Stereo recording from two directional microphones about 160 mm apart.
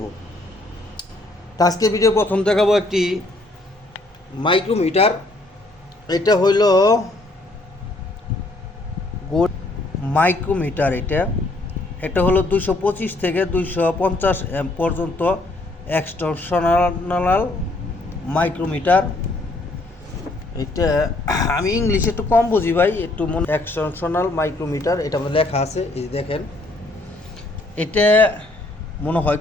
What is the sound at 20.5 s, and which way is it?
A man's voice, 20° left (ahead or behind).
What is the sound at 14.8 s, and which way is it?
A man's voice, 10° left (ahead or behind).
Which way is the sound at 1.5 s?
25° left (ahead or behind).